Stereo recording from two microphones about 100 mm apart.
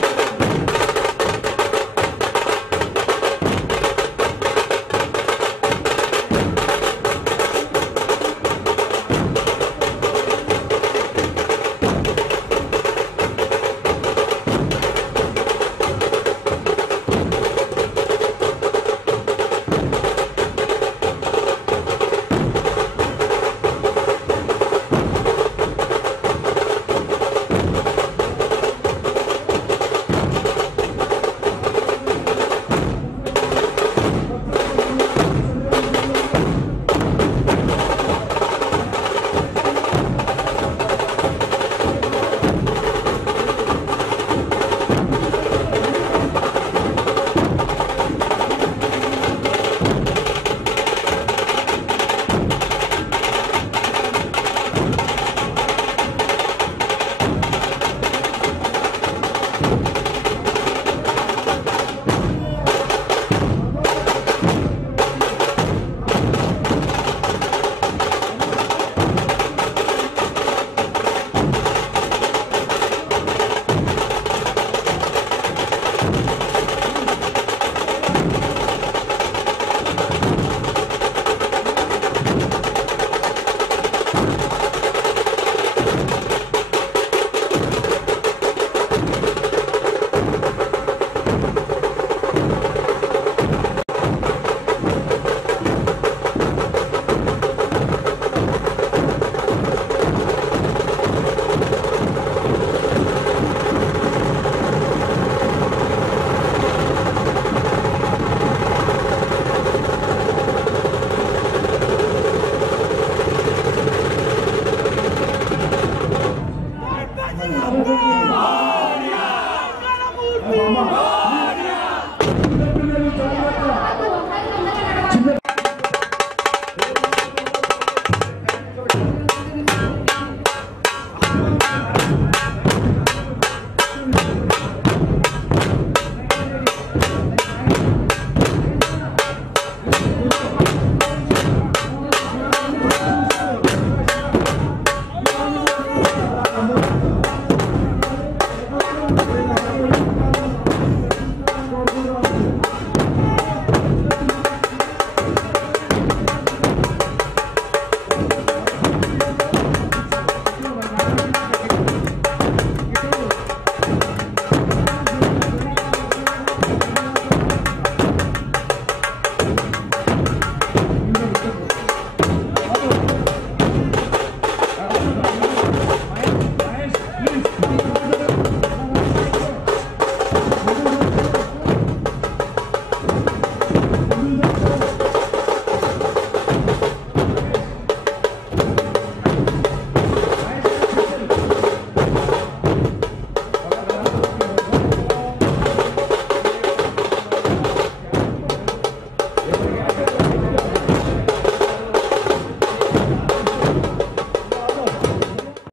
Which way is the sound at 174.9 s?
55° right (ahead or behind).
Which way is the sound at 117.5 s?
40° left (ahead or behind).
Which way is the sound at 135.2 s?
Centre (ahead or behind).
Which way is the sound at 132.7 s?
Centre (ahead or behind).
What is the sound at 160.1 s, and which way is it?
Music, 30° right (ahead or behind).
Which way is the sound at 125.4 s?
Centre (ahead or behind).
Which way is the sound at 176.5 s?
65° right (ahead or behind).